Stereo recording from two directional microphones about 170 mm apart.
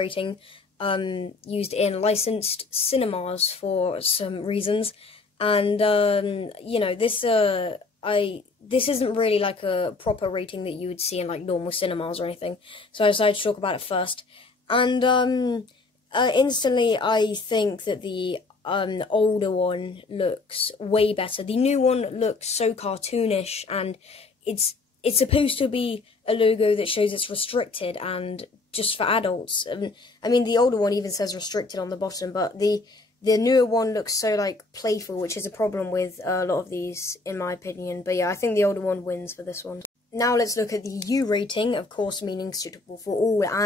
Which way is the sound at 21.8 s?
40° left (ahead or behind).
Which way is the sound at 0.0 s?
30° left (ahead or behind).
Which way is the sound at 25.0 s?
35° left (ahead or behind).